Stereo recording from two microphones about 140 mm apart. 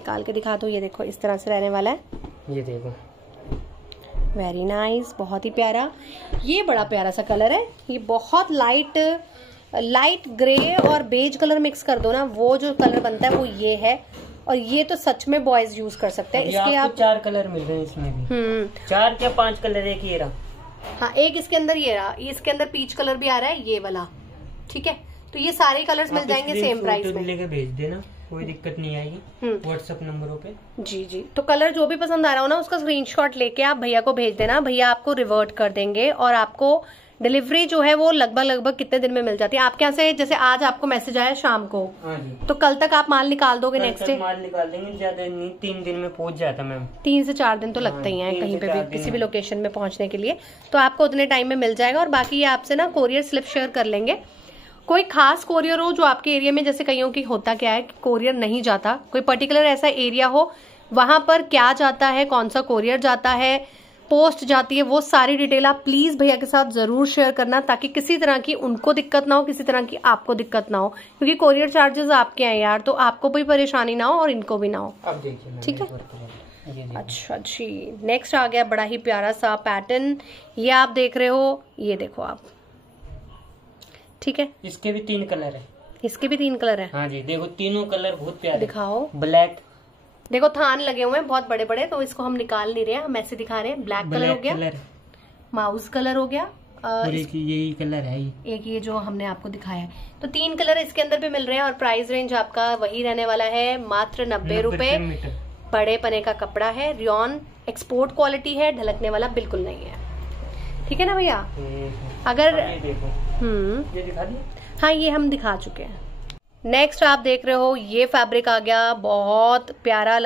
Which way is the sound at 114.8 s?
10° right (ahead or behind).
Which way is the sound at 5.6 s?
40° right (ahead or behind).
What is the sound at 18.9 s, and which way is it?
A woman's voice, 25° right (ahead or behind).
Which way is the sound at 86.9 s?
40° right (ahead or behind).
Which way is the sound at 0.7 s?
20° right (ahead or behind).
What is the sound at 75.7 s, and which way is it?
A woman's voice, 25° right (ahead or behind).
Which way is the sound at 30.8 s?
5° left (ahead or behind).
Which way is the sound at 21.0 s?
25° right (ahead or behind).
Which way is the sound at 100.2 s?
5° left (ahead or behind).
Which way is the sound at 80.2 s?
Centre (ahead or behind).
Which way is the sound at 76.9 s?
15° right (ahead or behind).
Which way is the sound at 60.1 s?
5° left (ahead or behind).